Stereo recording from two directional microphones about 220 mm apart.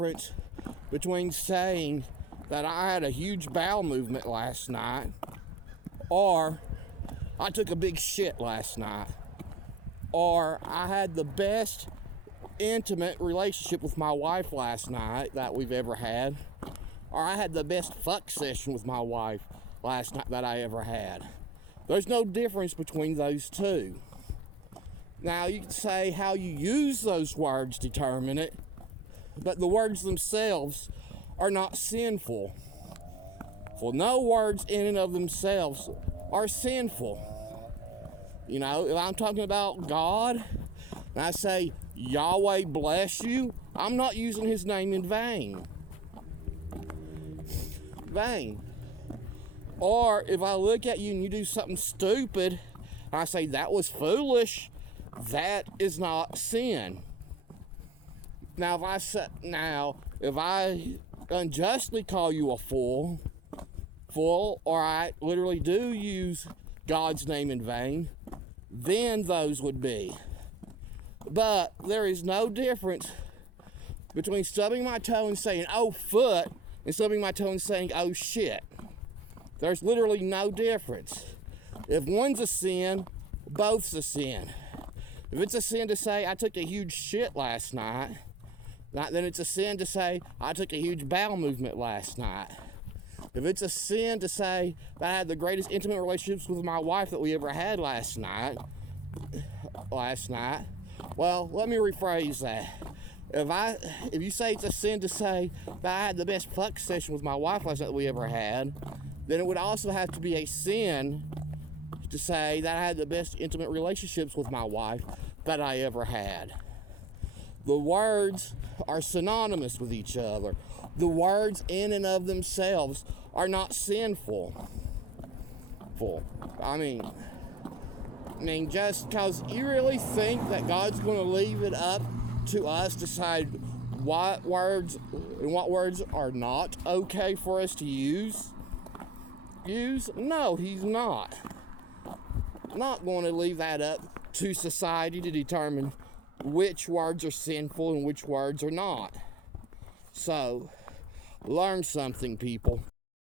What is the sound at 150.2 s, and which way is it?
Speech, 5° right (ahead or behind).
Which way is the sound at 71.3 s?
5° right (ahead or behind).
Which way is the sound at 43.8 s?
10° right (ahead or behind).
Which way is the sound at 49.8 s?
10° right (ahead or behind).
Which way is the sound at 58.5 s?
10° right (ahead or behind).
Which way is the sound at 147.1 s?
5° right (ahead or behind).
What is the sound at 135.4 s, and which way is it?
Speech, 15° right (ahead or behind).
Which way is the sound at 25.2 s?
10° right (ahead or behind).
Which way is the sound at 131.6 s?
10° right (ahead or behind).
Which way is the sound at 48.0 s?
10° right (ahead or behind).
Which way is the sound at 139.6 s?
10° right (ahead or behind).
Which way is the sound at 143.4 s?
10° right (ahead or behind).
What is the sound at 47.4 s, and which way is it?
Music, 15° right (ahead or behind).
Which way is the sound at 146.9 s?
20° right (ahead or behind).